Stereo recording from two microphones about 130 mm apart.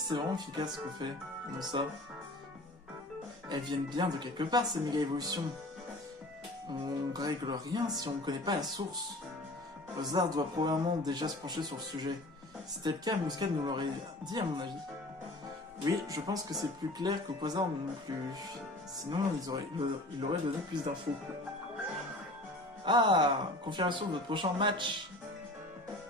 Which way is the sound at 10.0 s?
30° right (ahead or behind).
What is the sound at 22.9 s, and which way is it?
Speech, 35° right (ahead or behind).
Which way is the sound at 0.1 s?
35° right (ahead or behind).